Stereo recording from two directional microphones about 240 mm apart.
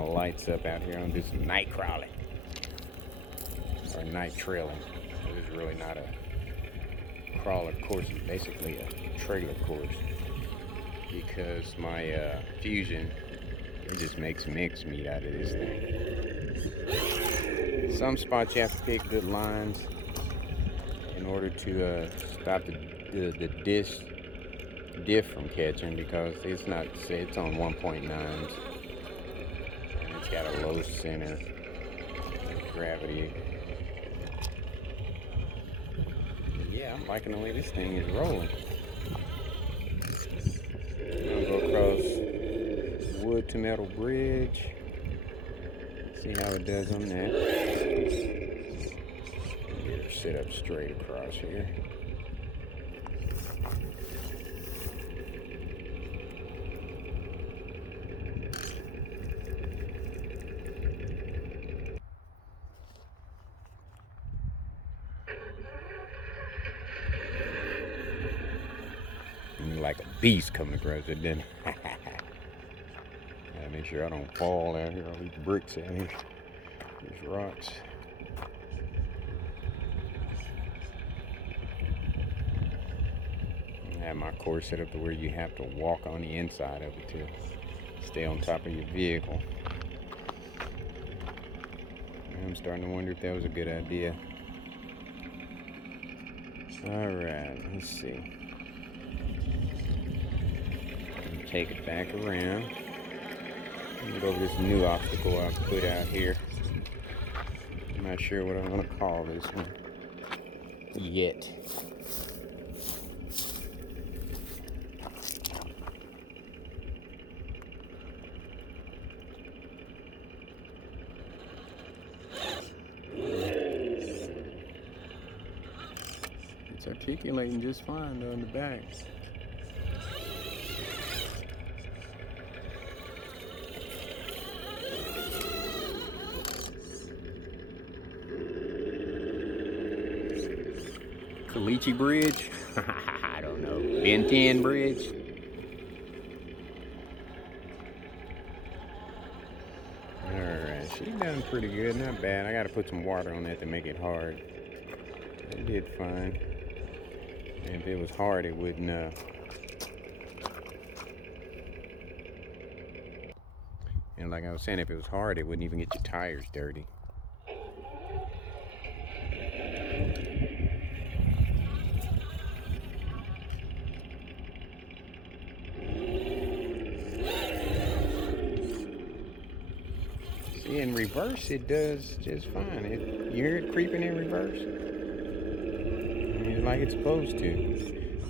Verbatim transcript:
Lights up out here. I'm gonna do some night crawling or night trailing. This is really not a crawler course, it's basically a trailer course because my uh, Fusion, it just makes mixed meat out of this thing. Some spots you have to pick good lines in order to uh, stop the, the, the disc diff from catching, because it's not, say it's on one point nines. It's got a low center of gravity. Yeah, I'm liking the way this thing is rolling. I'm gonna go across wood to metal bridge. See how it does on that. Get her sit up straight across here. Like a beast coming across it, then. Gotta make sure I don't fall out here. All these bricks out here, these rocks. I have my course set up to where you have to walk on the inside of it to stay on top of your vehicle. I'm starting to wonder if that was a good idea. All right, let's see. Take it back around. Get over this new obstacle I put out here. I'm not sure what I'm going to call this one yet. It's articulating just fine though in the back. Caliche Bridge? I don't know. Ben ten Bridge? Alright, she's done pretty good. Not bad. I gotta put some water on that to make it hard. It did fine. If it was hard, it wouldn't, uh... and like I was saying, if it was hard, it wouldn't even get your tires dirty. In reverse, it does just fine. It, you hear it creeping in reverse? I mean, like it's supposed to.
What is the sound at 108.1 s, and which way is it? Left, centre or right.
Speech, centre.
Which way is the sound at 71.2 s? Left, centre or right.
Centre.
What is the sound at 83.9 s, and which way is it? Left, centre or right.
Pour, centre.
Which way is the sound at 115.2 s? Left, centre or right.
Centre.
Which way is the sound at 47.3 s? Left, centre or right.
Centre.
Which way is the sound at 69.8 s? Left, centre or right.
Centre.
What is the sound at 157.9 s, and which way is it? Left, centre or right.
Speech, centre.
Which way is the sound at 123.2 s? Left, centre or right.
Centre.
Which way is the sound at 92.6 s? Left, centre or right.
Centre.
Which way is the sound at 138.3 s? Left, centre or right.
Centre.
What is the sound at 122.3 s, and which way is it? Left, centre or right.
Mechanisms, centre.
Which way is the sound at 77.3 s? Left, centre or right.
Centre.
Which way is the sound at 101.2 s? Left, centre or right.
Centre.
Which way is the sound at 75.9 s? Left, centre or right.
Centre.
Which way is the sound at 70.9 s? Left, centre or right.
Centre.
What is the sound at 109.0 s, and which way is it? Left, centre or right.
Speech, centre.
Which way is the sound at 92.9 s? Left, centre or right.
Centre.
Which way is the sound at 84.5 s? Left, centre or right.
Centre.